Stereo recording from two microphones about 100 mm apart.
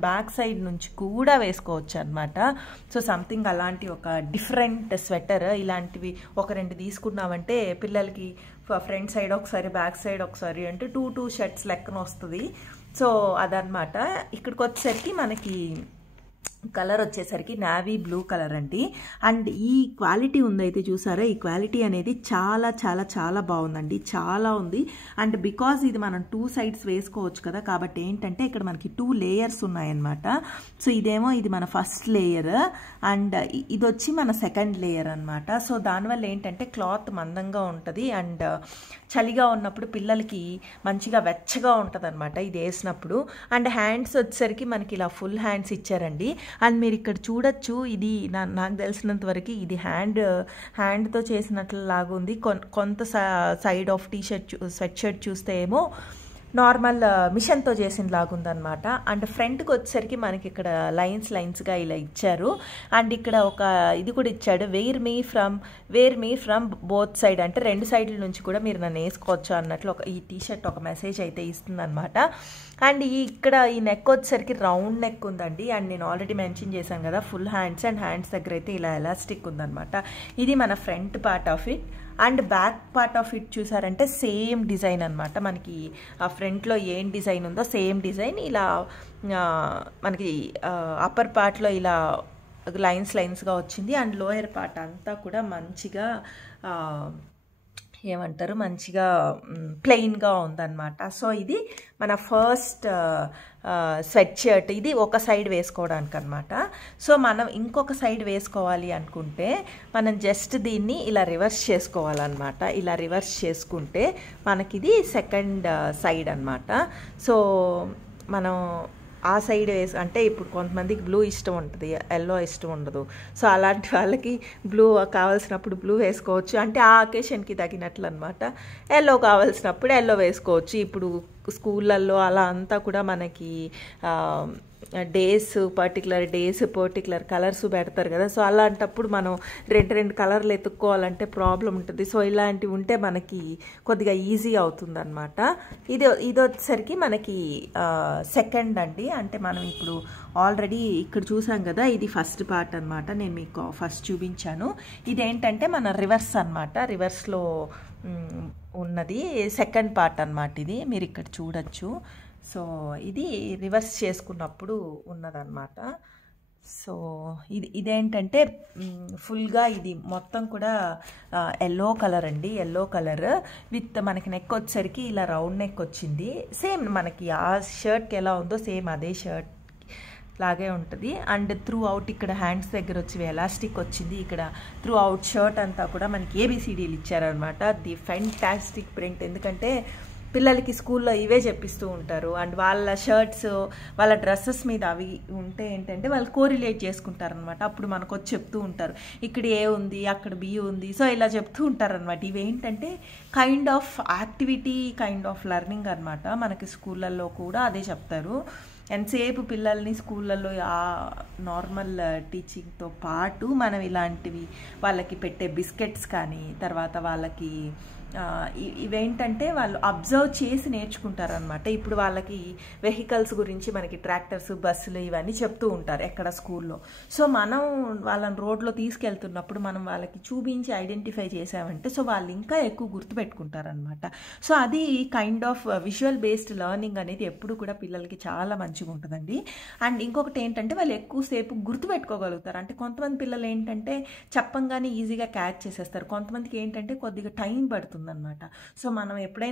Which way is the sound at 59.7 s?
5° left (ahead or behind).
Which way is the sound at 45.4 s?
Centre (ahead or behind).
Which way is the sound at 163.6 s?
5° right (ahead or behind).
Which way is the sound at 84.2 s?
15° left (ahead or behind).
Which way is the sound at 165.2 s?
35° left (ahead or behind).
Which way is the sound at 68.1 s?
10° left (ahead or behind).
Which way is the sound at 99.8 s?
15° left (ahead or behind).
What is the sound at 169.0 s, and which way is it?
A woman's voice, 35° left (ahead or behind).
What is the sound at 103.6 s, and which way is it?
A woman's voice, 5° left (ahead or behind).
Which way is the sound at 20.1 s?
20° left (ahead or behind).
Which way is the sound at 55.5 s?
15° left (ahead or behind).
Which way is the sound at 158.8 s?
5° right (ahead or behind).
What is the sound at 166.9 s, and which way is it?
A woman's voice, 15° left (ahead or behind).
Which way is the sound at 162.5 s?
20° left (ahead or behind).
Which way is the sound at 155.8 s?
Centre (ahead or behind).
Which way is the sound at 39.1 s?
10° left (ahead or behind).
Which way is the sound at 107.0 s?
5° left (ahead or behind).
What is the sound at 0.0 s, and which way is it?
A woman's voice, 15° left (ahead or behind).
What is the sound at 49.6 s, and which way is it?
A woman's voice, 15° left (ahead or behind).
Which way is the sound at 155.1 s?
15° left (ahead or behind).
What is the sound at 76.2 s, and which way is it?
A woman's voice, 15° left (ahead or behind).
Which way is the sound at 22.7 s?
25° left (ahead or behind).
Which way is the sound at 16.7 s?
25° left (ahead or behind).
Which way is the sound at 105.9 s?
10° left (ahead or behind).